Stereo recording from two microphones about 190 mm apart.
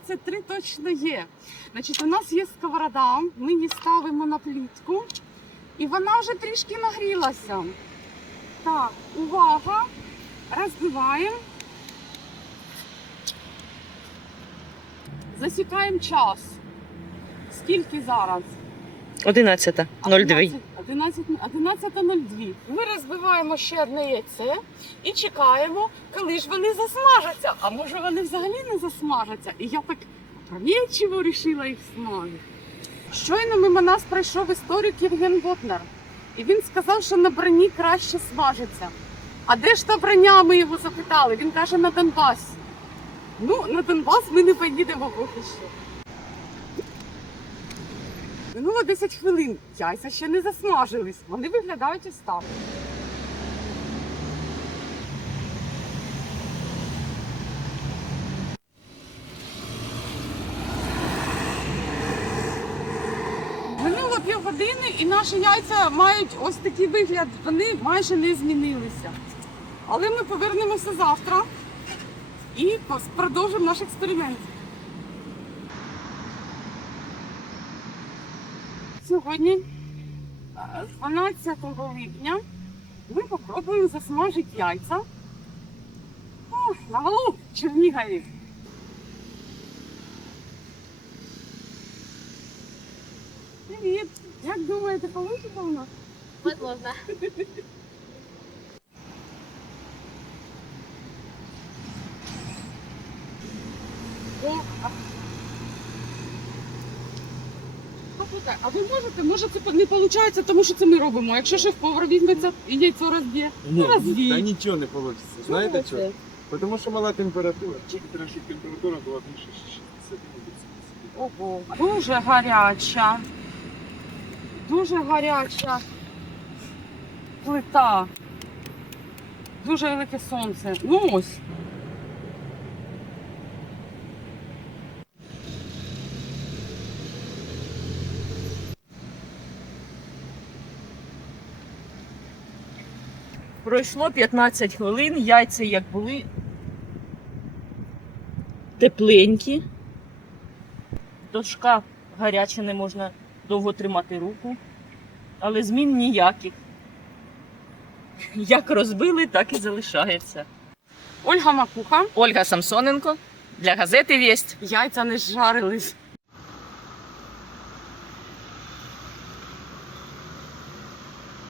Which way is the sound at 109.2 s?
60° right (ahead or behind).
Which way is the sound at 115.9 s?
15° left (ahead or behind).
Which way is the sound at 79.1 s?
Centre (ahead or behind).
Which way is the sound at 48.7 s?
10° left (ahead or behind).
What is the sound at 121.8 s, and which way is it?
Speech, 10° right (ahead or behind).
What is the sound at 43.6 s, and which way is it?
Speech, 15° left (ahead or behind).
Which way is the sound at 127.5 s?
5° right (ahead or behind).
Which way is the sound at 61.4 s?
Centre (ahead or behind).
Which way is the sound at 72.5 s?
30° left (ahead or behind).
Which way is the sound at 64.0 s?
15° left (ahead or behind).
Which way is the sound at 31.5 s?
Centre (ahead or behind).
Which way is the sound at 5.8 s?
15° left (ahead or behind).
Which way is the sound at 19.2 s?
15° left (ahead or behind).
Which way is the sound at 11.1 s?
Centre (ahead or behind).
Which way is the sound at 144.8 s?
10° right (ahead or behind).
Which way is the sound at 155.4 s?
15° left (ahead or behind).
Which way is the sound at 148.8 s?
45° left (ahead or behind).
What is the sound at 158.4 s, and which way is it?
A man's voice, 25° left (ahead or behind).